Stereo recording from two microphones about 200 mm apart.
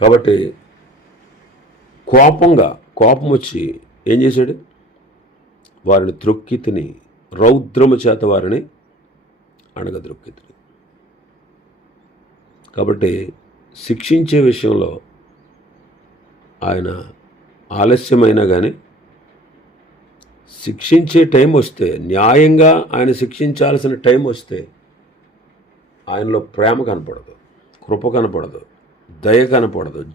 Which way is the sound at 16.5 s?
35° left (ahead or behind).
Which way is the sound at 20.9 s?
35° left (ahead or behind).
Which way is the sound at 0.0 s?
25° left (ahead or behind).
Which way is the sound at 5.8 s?
35° left (ahead or behind).